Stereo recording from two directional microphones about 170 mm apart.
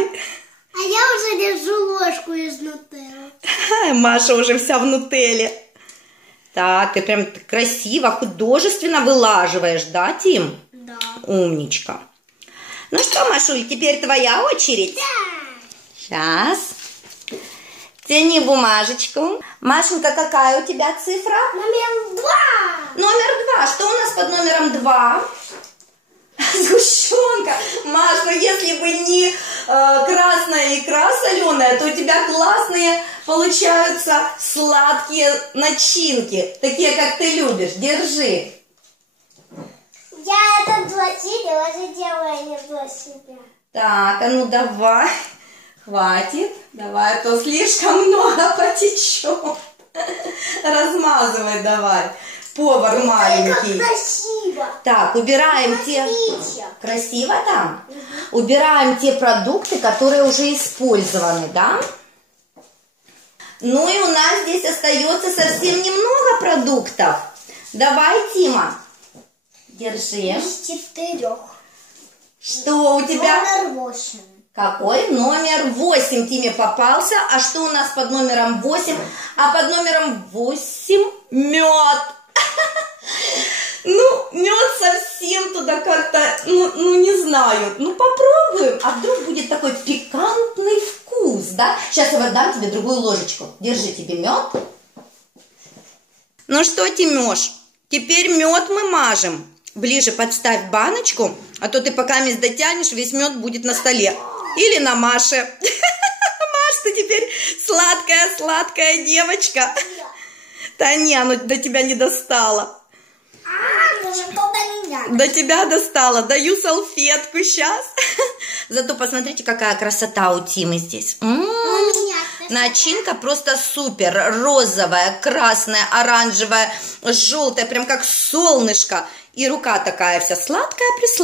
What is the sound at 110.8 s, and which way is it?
Speech, 5° right (ahead or behind).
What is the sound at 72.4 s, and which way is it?
Speech, 45° right (ahead or behind).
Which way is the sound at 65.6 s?
45° right (ahead or behind).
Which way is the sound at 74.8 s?
40° right (ahead or behind).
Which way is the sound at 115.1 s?
5° right (ahead or behind).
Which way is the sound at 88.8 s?
35° right (ahead or behind).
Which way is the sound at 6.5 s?
5° right (ahead or behind).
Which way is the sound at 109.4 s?
5° right (ahead or behind).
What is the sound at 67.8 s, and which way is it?
Speech, 45° right (ahead or behind).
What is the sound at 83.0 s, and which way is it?
Speech, 45° right (ahead or behind).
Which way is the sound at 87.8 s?
35° right (ahead or behind).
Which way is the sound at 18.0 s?
5° right (ahead or behind).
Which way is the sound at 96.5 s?
5° right (ahead or behind).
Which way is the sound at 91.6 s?
30° right (ahead or behind).